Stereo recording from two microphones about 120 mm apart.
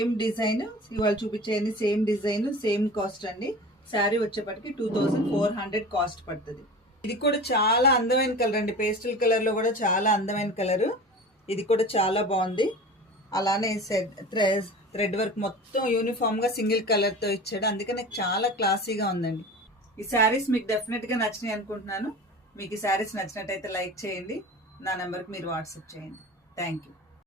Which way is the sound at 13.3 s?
30° left (ahead or behind).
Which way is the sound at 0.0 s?
40° left (ahead or behind).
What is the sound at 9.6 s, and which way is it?
Speech, 90° left.